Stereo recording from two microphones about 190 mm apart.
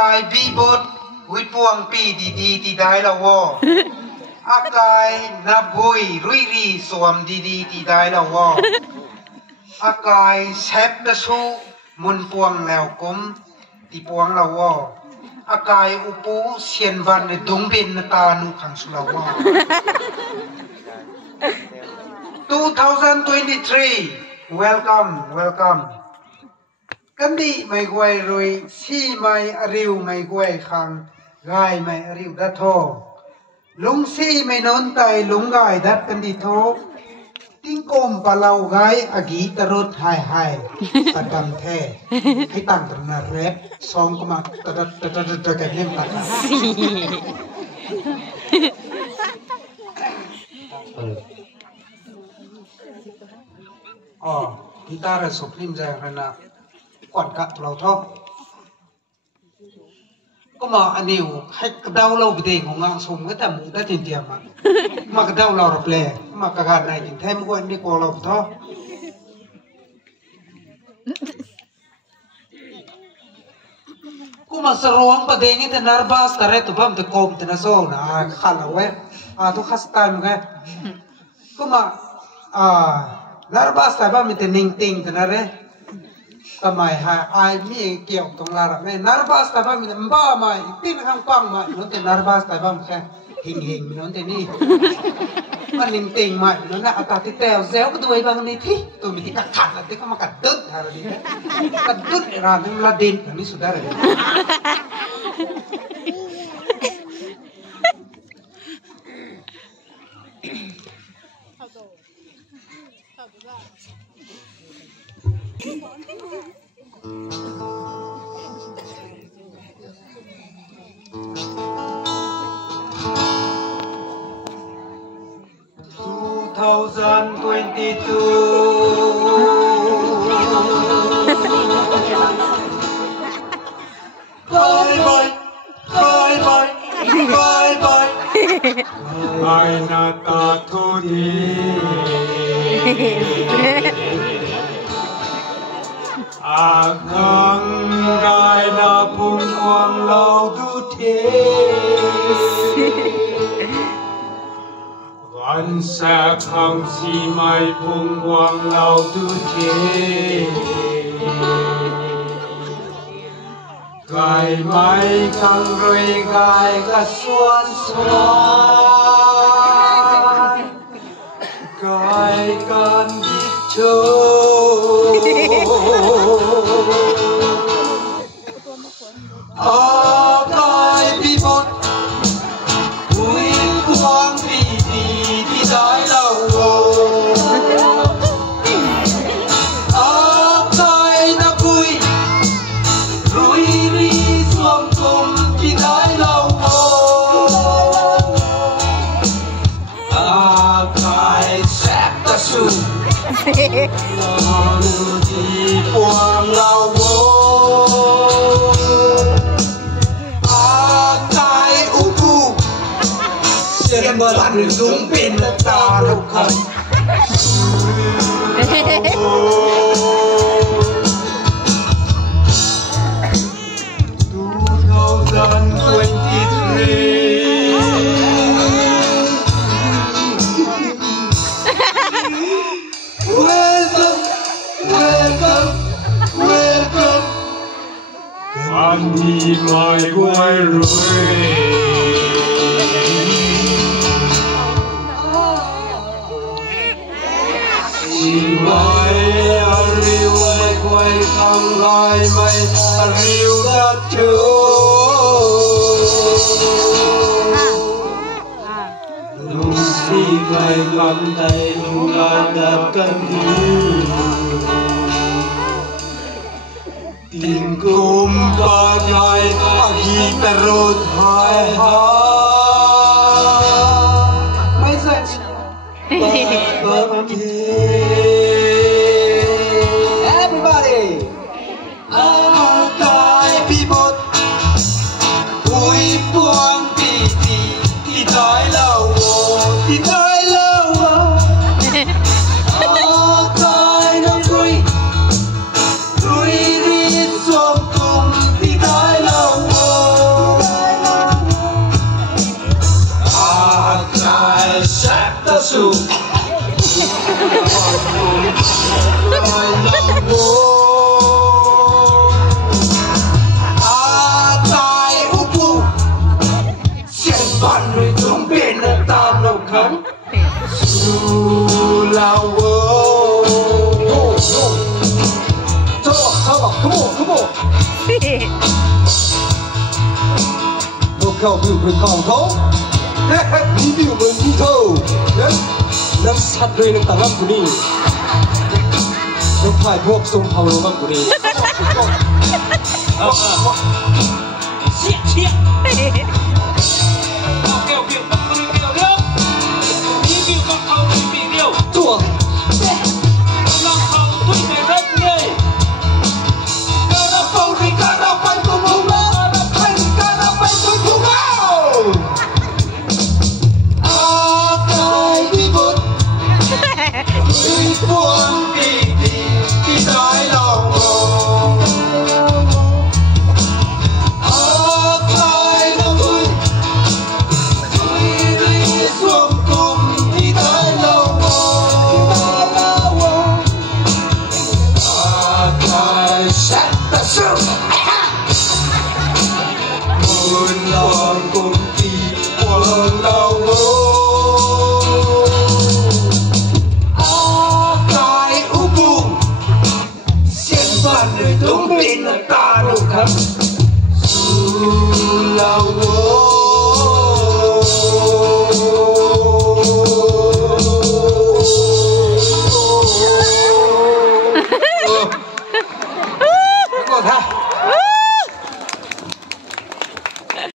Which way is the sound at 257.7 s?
25° right (ahead or behind).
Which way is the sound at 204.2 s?
30° right (ahead or behind).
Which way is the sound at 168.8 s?
30° right (ahead or behind).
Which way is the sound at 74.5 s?
40° right (ahead or behind).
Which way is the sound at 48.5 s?
5° left (ahead or behind).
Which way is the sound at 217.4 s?
20° right (ahead or behind).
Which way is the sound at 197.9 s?
30° right (ahead or behind).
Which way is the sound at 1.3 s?
20° right (ahead or behind).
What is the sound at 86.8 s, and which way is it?
A man's voice, 35° right (ahead or behind).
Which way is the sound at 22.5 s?
30° right (ahead or behind).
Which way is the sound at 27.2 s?
25° right (ahead or behind).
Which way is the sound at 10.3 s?
35° right (ahead or behind).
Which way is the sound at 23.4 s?
25° right (ahead or behind).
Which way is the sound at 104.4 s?
15° left (ahead or behind).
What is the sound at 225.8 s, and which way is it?
Music, 70° left (ahead or behind).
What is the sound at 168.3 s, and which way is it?
Music, 25° left (ahead or behind).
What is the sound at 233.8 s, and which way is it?
Music, 30° right (ahead or behind).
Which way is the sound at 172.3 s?
25° right (ahead or behind).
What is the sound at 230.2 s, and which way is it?
Music, 15° right (ahead or behind).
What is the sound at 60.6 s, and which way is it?
A man's voice, 40° right (ahead or behind).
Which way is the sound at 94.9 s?
45° left (ahead or behind).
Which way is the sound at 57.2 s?
35° right (ahead or behind).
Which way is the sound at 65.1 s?
45° right (ahead or behind).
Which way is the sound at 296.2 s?
35° right (ahead or behind).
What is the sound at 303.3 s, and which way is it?
Music, 70° right (ahead or behind).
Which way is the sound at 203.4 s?
15° right (ahead or behind).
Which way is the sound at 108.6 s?
55° left (ahead or behind).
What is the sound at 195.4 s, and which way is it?
Music, 30° right (ahead or behind).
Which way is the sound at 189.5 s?
30° right (ahead or behind).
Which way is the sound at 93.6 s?
30° right (ahead or behind).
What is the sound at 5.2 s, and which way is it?
A man's voice, 40° right (ahead or behind).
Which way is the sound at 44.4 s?
25° left (ahead or behind).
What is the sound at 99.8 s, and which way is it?
Speech, 30° right (ahead or behind).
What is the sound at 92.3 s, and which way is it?
A man's voice, 30° right (ahead or behind).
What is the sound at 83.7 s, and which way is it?
A man's voice, 35° right (ahead or behind).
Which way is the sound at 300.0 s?
45° right (ahead or behind).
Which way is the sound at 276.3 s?
45° right (ahead or behind).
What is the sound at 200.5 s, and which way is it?
Music, 30° right (ahead or behind).